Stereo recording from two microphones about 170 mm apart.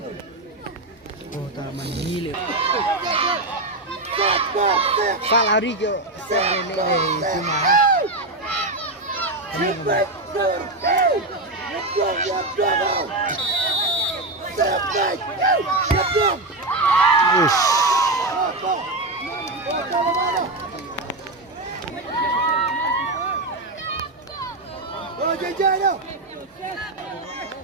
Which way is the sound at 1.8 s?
80° right.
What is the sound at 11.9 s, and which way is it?
Speech, 45° right (ahead or behind).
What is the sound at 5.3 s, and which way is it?
Speech, 90° left.